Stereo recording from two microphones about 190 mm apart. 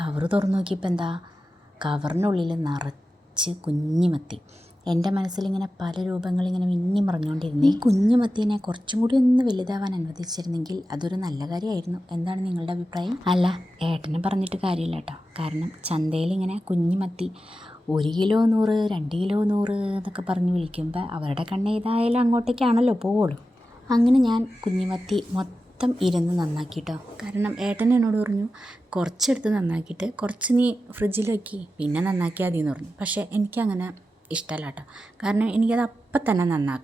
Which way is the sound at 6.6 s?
Centre (ahead or behind).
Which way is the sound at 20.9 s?
30° right (ahead or behind).